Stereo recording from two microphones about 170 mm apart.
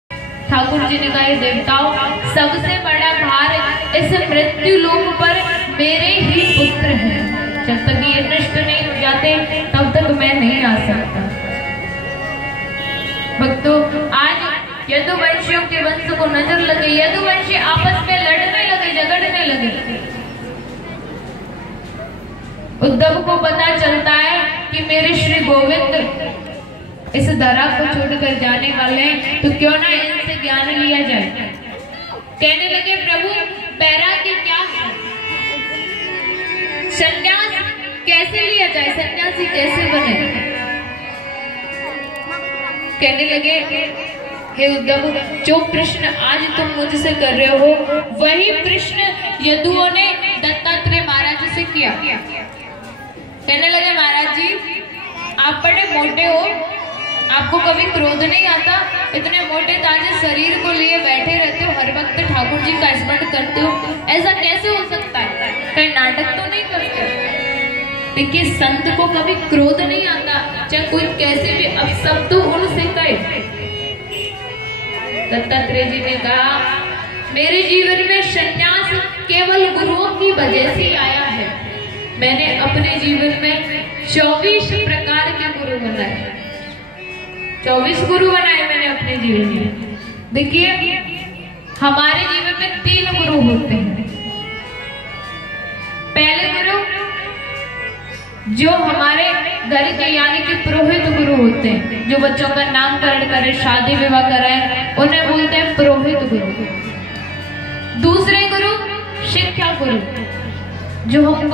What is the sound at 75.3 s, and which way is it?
Speech, 70° right (ahead or behind).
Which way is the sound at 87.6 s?
60° right (ahead or behind).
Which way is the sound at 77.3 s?
60° right (ahead or behind).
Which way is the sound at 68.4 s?
45° right (ahead or behind).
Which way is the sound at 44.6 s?
50° left (ahead or behind).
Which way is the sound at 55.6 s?
25° left (ahead or behind).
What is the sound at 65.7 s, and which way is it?
A woman's voice, 10° right (ahead or behind).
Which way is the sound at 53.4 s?
25° left (ahead or behind).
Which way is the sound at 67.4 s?
35° right (ahead or behind).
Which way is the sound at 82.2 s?
65° right (ahead or behind).